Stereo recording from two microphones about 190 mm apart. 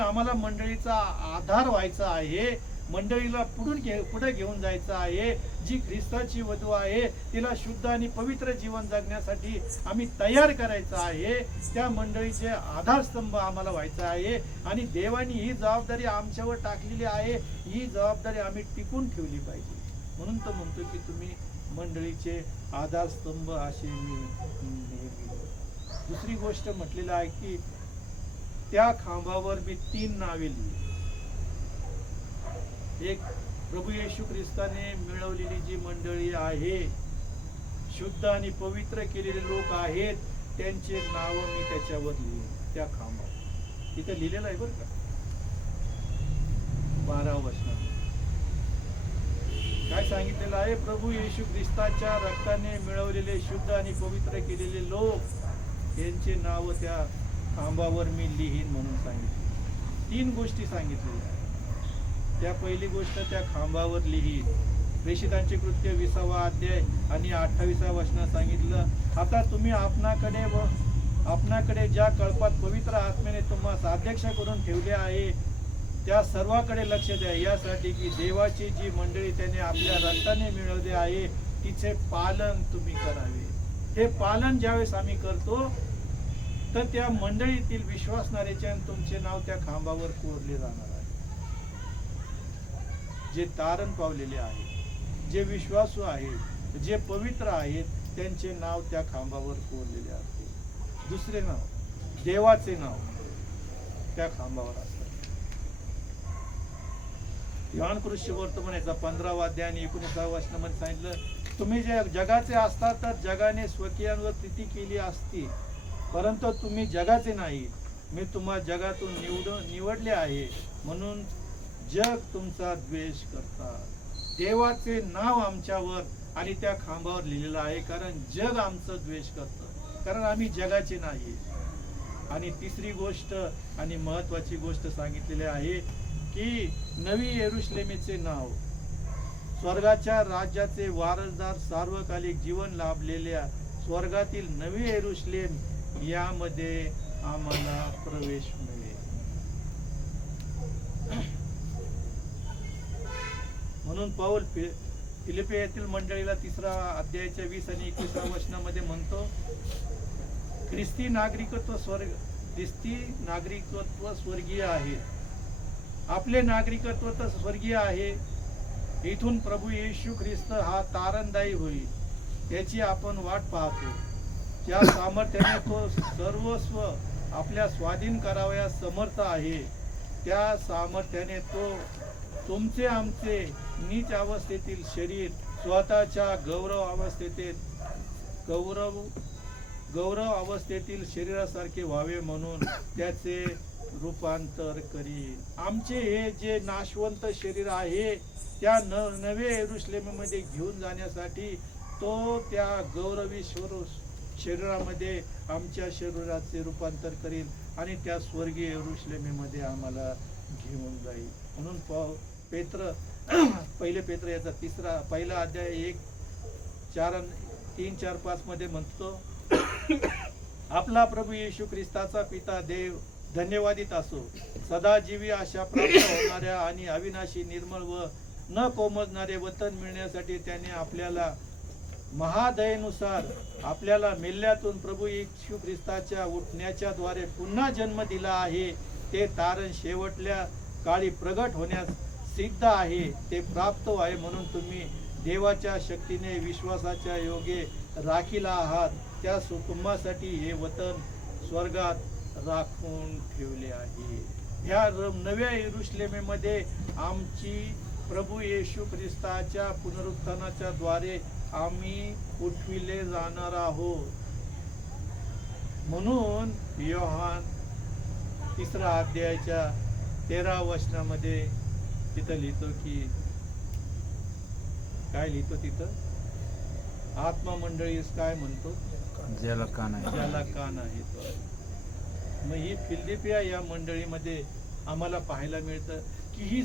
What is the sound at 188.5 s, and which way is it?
Speech, 5° right (ahead or behind).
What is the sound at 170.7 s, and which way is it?
Speech, 5° right (ahead or behind).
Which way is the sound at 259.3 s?
5° right (ahead or behind).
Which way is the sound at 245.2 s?
5° right (ahead or behind).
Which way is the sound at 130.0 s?
5° right (ahead or behind).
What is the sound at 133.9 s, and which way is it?
Speech, 5° right (ahead or behind).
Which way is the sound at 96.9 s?
5° right (ahead or behind).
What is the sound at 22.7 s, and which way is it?
Speech, 5° right (ahead or behind).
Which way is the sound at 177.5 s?
5° right (ahead or behind).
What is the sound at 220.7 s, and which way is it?
Speech, 5° right (ahead or behind).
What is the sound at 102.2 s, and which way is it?
Speech, 5° right (ahead or behind).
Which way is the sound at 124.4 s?
5° right (ahead or behind).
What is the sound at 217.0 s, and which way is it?
Speech, 5° right (ahead or behind).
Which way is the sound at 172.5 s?
5° right (ahead or behind).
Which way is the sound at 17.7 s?
5° right (ahead or behind).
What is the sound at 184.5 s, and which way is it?
Speech, 5° right (ahead or behind).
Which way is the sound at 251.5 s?
5° right (ahead or behind).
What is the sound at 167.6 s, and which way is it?
Speech, 5° right (ahead or behind).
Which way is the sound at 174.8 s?
15° left (ahead or behind).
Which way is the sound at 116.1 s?
5° right (ahead or behind).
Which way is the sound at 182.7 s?
5° right (ahead or behind).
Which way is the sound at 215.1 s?
5° right (ahead or behind).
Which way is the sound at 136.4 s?
5° right (ahead or behind).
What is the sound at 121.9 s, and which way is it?
Speech, 5° right (ahead or behind).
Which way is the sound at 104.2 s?
5° right (ahead or behind).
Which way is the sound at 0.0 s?
5° right (ahead or behind).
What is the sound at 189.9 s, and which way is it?
Speech, 5° right (ahead or behind).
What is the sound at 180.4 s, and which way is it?
Speech, 5° right (ahead or behind).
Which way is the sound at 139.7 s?
5° right (ahead or behind).